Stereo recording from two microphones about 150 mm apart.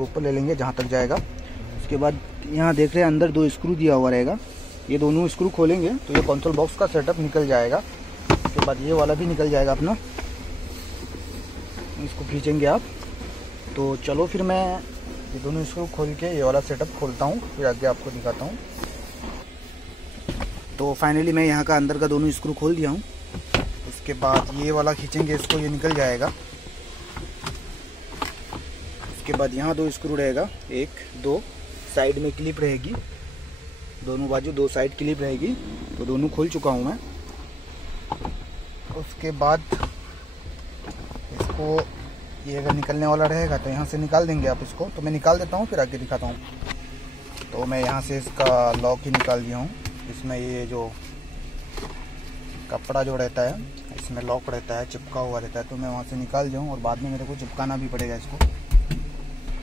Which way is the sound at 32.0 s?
35° right (ahead or behind).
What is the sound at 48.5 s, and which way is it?
Speech, 20° right (ahead or behind).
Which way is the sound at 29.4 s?
15° right (ahead or behind).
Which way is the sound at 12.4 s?
5° left (ahead or behind).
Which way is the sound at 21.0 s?
20° right (ahead or behind).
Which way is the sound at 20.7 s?
40° right (ahead or behind).